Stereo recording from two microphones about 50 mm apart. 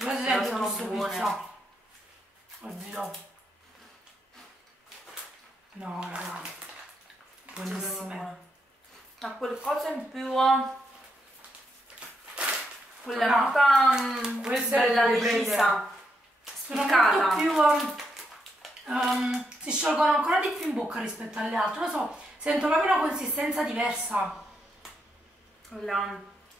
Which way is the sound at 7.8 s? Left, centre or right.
Centre.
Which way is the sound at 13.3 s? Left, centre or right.
Centre.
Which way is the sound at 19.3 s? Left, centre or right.
Right.